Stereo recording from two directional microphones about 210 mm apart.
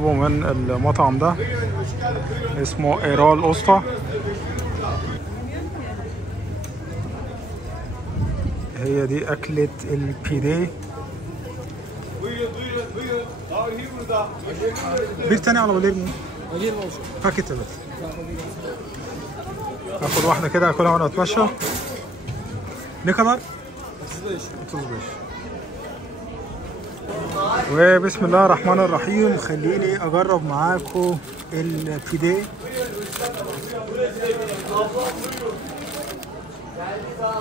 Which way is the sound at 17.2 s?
15° right (ahead or behind).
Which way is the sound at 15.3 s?
15° right (ahead or behind).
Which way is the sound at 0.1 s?
5° right (ahead or behind).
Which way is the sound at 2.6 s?
10° right (ahead or behind).